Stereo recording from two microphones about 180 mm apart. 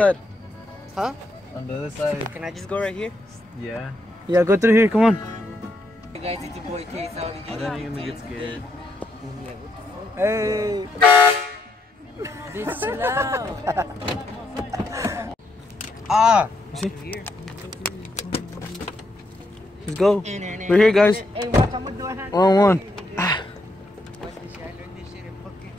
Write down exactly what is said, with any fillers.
Huh? On the other side. Can I just go right here? Yeah. Yeah, go through here. Come on. Hey guys, it's your boy K. Saudi. I don't think I'm gonna get scared. Hey. This is loud. Ah. You see? Here. Let's go. We're here, guys. One one. Ah.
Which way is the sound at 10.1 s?
15° right (ahead or behind).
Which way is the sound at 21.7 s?
20° right (ahead or behind).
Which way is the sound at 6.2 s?
35° right (ahead or behind).